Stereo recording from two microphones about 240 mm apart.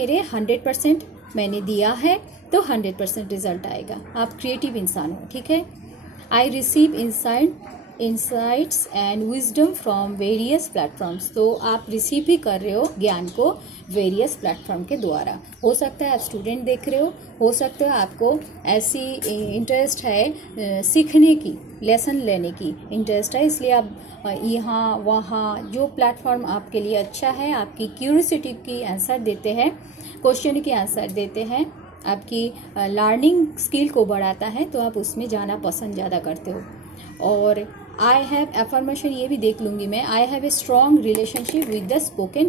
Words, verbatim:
मेरे hundred percent मैंने दिया है तो हंड्रेड परसेंट रिजल्ट आएगा। आप क्रिएटिव इंसान हो, ठीक है। I receive inside insights and wisdom from various platforms, तो आप रिसीव भी कर रहे हो ज्ञान को वेरियस प्लेटफॉर्म के द्वारा। हो सकता है आप स्टूडेंट देख रहे हो हो सकता है आपको ऐसी इंटरेस्ट है सीखने की, लेसन लेने की इंटरेस्ट है, इसलिए आप यहाँ वहाँ जो प्लेटफॉर्म आपके लिए अच्छा है, आपकी क्यूरियोसिटी की आंसर देते हैं, क्वेश्चन की आंसर देते हैं, आपकी लर्निंग स्किल को बढ़ाता है, तो आप उसमें जाना पसंद ज़्यादा करते हो। और आई हैव अफर्मेशन, ये भी देख लूँगी मैं, I have a strong relationship with the spoken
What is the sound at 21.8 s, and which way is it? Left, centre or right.
A woman's voice, left.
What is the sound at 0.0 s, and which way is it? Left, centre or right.
A woman's voice, left.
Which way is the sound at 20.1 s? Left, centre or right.
Left.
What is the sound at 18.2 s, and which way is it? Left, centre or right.
A woman's voice, left.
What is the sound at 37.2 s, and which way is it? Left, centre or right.
Speech, left.